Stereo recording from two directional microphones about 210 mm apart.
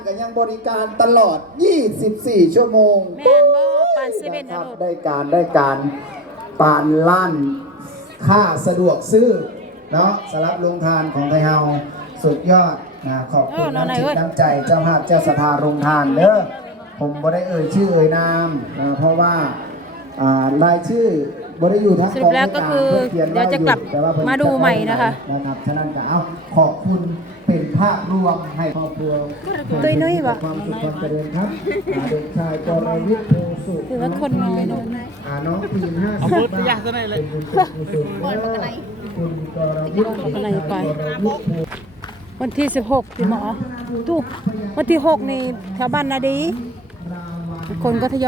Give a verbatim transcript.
กันยังบริการตลอดยี่สิบสี่ชั่วโมงแม่นบ่ปานเซเว่นนะครับได้การได้การปานล้านค่าสะดวกซื้อเนาะสำหรับโรงทานของไทยเฮาสุดยอดนะขอบคุณน้ำจิตน้ำใจเจ้าภาพเจ้าศรัทธาโรงทานเด้อผมบ่ได้เอ่ยชื่อเอ่ยนามนะเพราะว่ารายชื่อบริยูทั้งสรุปแล้วก็คือเดี๋ยวจะกลับมาดูใหม่นะคะนะครับฉะนั้นก็เอาขอบคุณเป็นภาพรวมให้ครอบครัวตัวน้อยวะความสุขความเจริญครับเด็กชายกรวิทย์โพสุคือว่าคนน้อยน้อยน้องปีนห้าสิบบาทเป็นบุญกุศลคุณกรวิทย์อะไรไปวันที่สิบหกที่หมอตู้วันที่หกนี่แถวบ้านนาดีคนก็ทยอย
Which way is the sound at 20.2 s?
30° right (ahead or behind).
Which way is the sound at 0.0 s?
35° right (ahead or behind).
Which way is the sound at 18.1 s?
45° right (ahead or behind).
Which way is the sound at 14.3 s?
45° right (ahead or behind).